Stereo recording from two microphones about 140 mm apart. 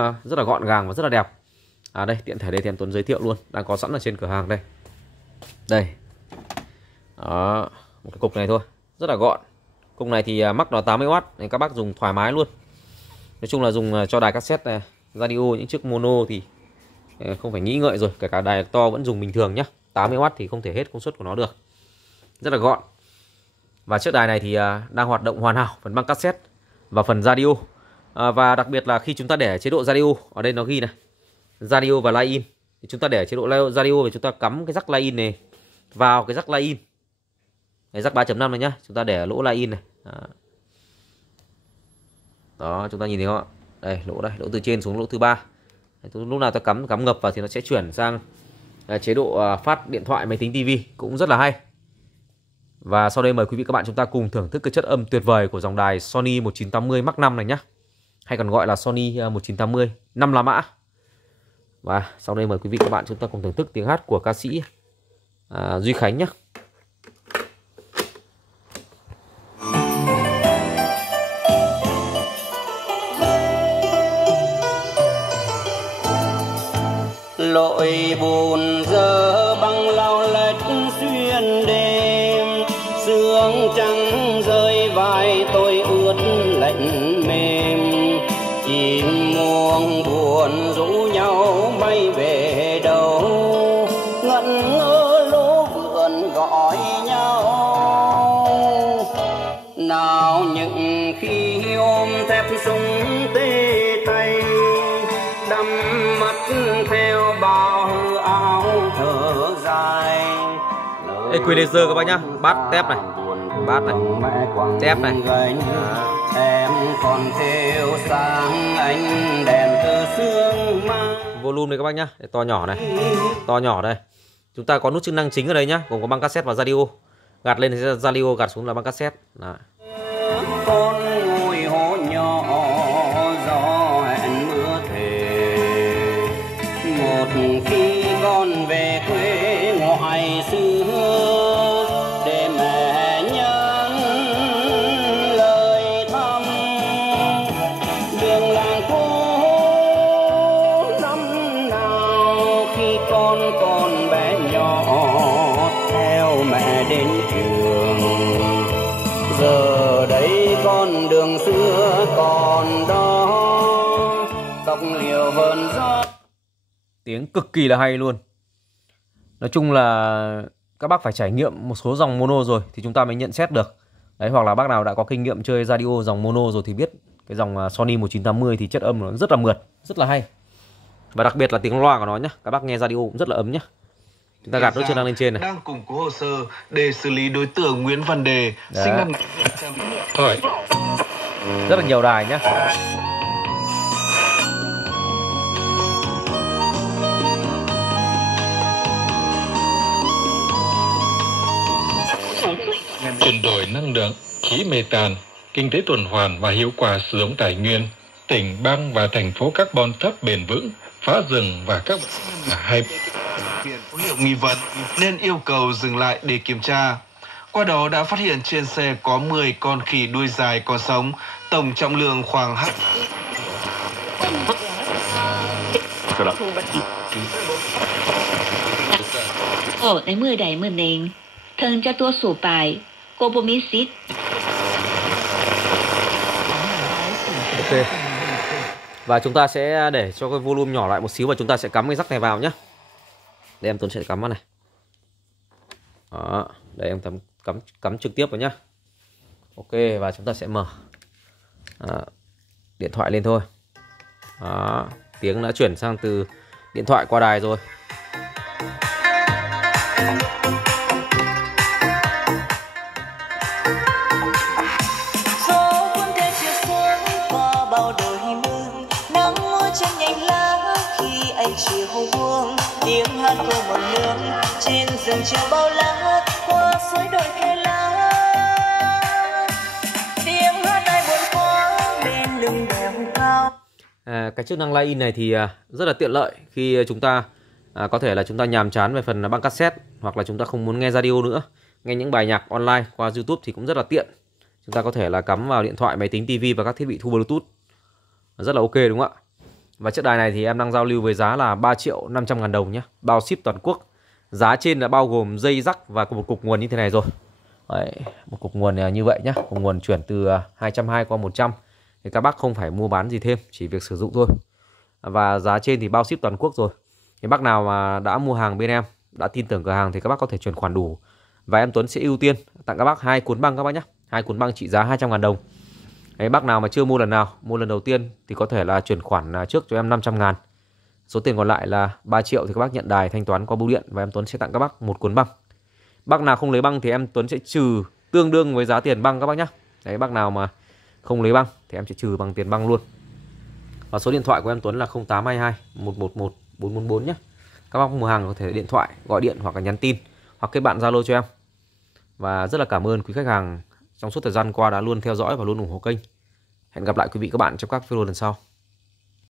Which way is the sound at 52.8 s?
Centre (ahead or behind).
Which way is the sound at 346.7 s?
20° left (ahead or behind).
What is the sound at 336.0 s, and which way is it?
Speech, 5° left (ahead or behind).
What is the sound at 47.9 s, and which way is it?
Speech, 10° left (ahead or behind).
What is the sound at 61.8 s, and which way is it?
Speech, 10° right (ahead or behind).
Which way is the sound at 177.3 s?
5° left (ahead or behind).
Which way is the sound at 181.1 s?
Centre (ahead or behind).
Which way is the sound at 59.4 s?
5° left (ahead or behind).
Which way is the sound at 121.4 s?
Centre (ahead or behind).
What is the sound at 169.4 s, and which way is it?
Speech, 10° right (ahead or behind).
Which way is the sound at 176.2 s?
40° left (ahead or behind).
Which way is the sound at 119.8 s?
Centre (ahead or behind).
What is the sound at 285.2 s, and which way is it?
Speech, 5° left (ahead or behind).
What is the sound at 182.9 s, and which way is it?
Speech, 10° left (ahead or behind).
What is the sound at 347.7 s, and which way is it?
Speech, 5° right (ahead or behind).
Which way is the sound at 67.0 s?
15° right (ahead or behind).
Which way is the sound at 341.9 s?
20° right (ahead or behind).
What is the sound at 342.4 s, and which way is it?
Speech, 10° right (ahead or behind).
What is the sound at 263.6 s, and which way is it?
Music, centre (ahead or behind).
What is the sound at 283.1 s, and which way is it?
Music, 15° left (ahead or behind).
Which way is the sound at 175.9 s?
25° left (ahead or behind).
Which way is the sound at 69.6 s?
10° left (ahead or behind).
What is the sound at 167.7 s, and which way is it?
Speech, centre (ahead or behind).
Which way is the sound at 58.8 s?
35° left (ahead or behind).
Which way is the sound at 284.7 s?
30° left (ahead or behind).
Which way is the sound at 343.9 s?
5° right (ahead or behind).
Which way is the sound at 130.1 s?
10° right (ahead or behind).